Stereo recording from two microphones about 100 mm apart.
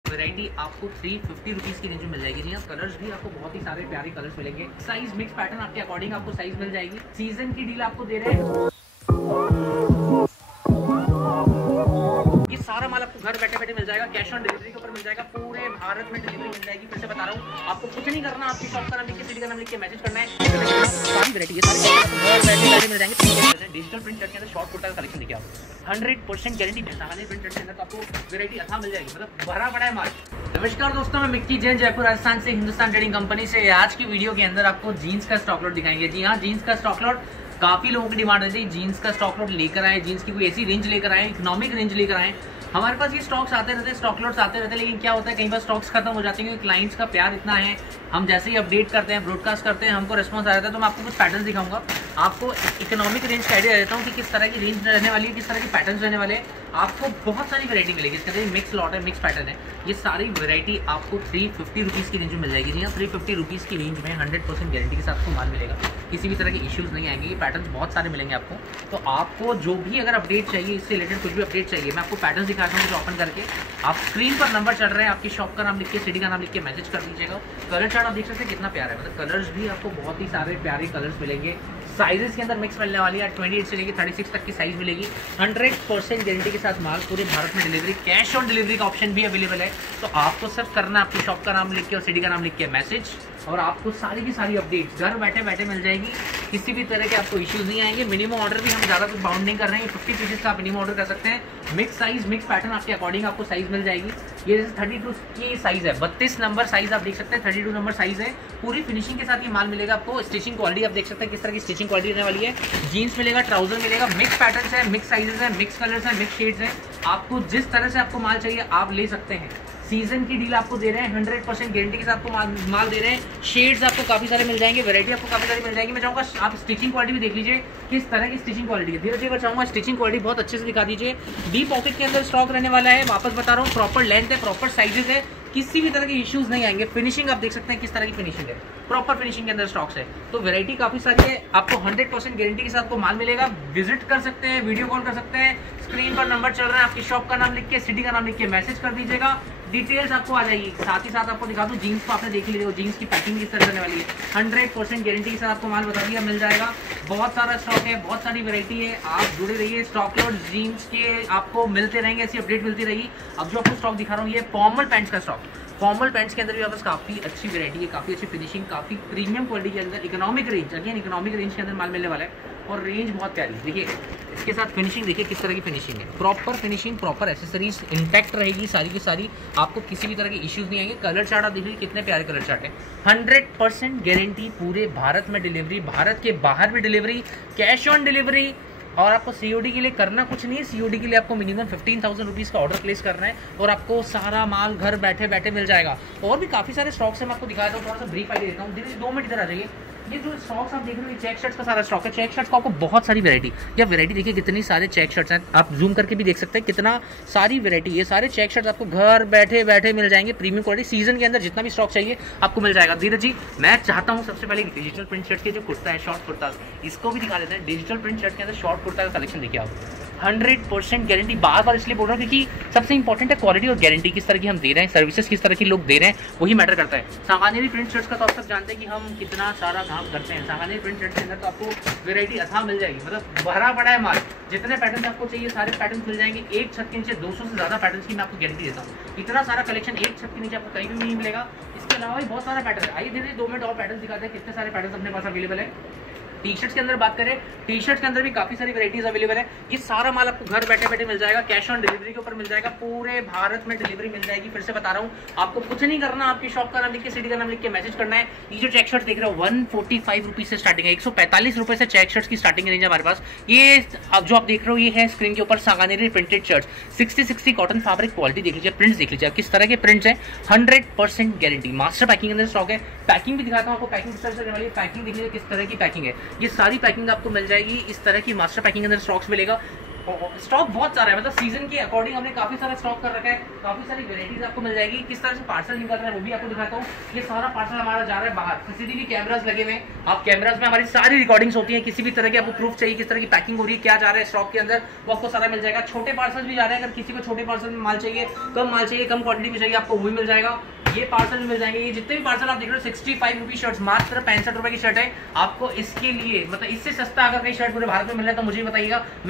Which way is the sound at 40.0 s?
40° right (ahead or behind).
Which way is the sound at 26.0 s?
80° right.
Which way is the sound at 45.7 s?
Centre (ahead or behind).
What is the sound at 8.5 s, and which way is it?
Music, 5° left (ahead or behind).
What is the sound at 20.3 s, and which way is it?
Speech, centre (ahead or behind).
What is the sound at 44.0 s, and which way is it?
A woman's voice, 55° right (ahead or behind).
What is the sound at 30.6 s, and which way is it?
A woman's voice, 35° right (ahead or behind).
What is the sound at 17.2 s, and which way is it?
Speech, centre (ahead or behind).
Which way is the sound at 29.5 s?
Centre (ahead or behind).